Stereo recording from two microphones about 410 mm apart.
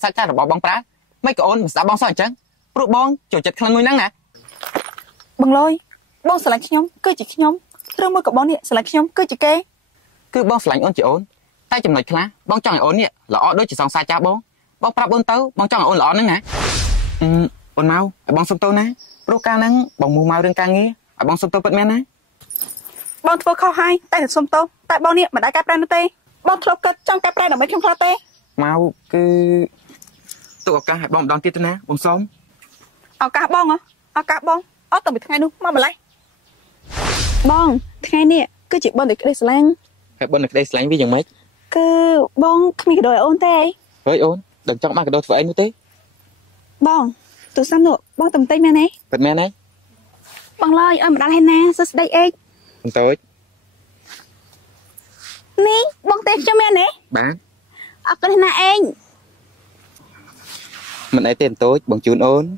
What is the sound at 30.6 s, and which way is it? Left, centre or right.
Speech, left.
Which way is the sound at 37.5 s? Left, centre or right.
Centre.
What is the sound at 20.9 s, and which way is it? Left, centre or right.
Speech, left.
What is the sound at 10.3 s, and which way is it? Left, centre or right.
Speech, left.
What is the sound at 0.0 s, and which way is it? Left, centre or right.
Speech, left.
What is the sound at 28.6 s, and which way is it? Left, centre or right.
Speech, left.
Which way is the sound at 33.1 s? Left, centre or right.
Centre.